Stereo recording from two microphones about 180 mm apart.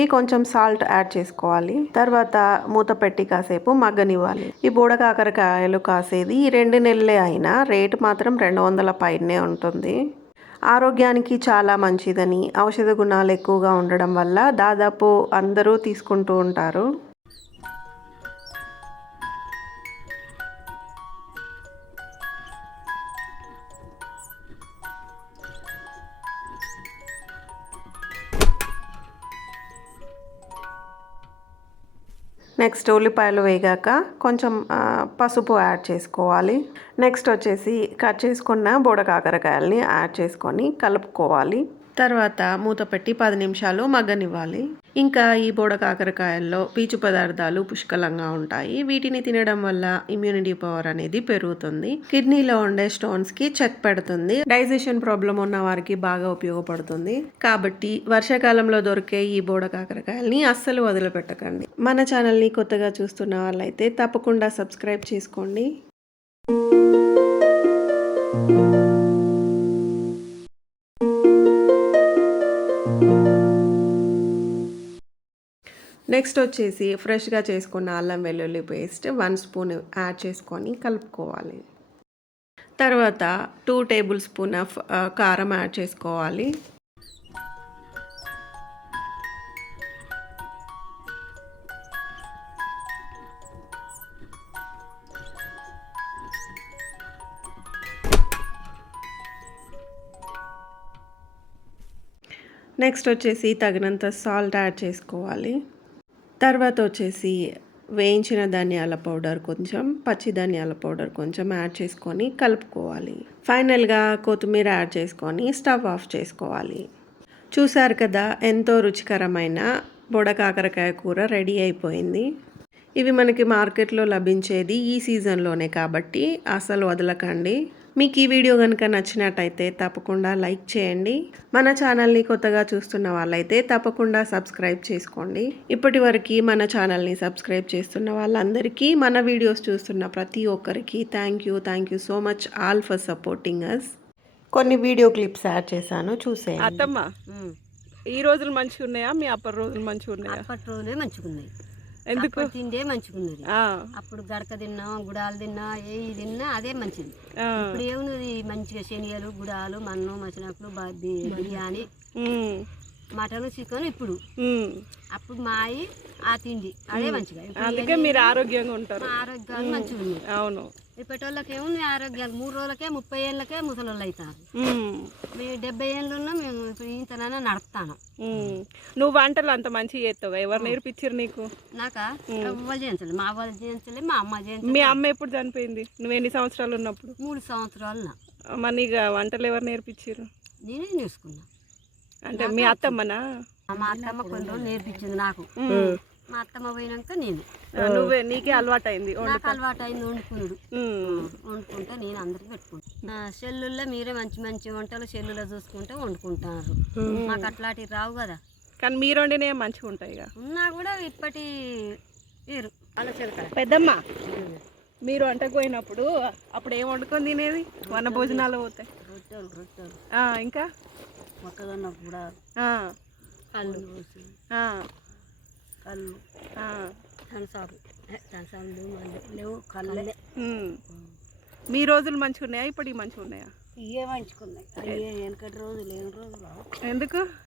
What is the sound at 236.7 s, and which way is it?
Speech, 20° right (ahead or behind).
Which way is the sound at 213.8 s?
40° right (ahead or behind).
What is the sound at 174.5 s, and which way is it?
Speech, 15° right (ahead or behind).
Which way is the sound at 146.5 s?
15° right (ahead or behind).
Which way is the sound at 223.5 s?
75° left (ahead or behind).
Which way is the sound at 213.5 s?
40° right (ahead or behind).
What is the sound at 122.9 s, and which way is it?
A woman's voice, 10° right (ahead or behind).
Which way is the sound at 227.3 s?
75° left (ahead or behind).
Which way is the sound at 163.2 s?
5° left (ahead or behind).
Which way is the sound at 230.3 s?
15° right (ahead or behind).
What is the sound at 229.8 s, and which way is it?
Speech, 25° right (ahead or behind).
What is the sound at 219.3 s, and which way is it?
Speech, 25° left (ahead or behind).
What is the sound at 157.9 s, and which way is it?
A woman's voice, 10° left (ahead or behind).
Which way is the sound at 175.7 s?
10° left (ahead or behind).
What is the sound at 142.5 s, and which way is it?
Speech, 10° right (ahead or behind).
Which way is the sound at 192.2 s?
15° right (ahead or behind).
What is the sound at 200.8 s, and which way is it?
Speech, 15° right (ahead or behind).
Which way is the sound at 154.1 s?
10° left (ahead or behind).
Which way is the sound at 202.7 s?
10° left (ahead or behind).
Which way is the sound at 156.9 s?
15° right (ahead or behind).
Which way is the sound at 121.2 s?
10° right (ahead or behind).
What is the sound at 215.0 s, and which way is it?
Speech, 45° right (ahead or behind).